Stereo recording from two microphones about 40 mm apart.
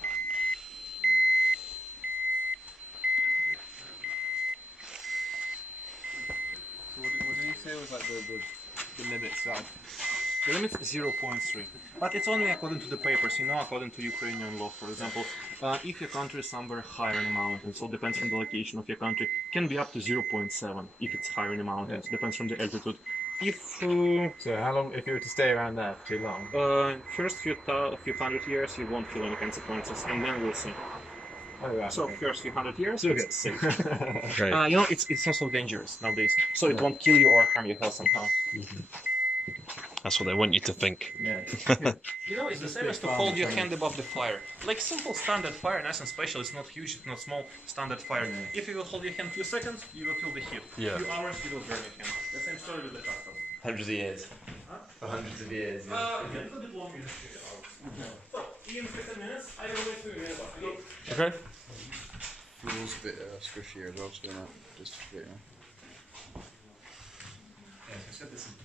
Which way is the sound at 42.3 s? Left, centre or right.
Centre.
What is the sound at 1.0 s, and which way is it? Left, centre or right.
Beep, centre.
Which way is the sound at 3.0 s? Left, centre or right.
Right.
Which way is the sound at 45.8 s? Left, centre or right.
Centre.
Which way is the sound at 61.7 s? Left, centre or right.
Right.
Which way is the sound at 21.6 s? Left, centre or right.
Centre.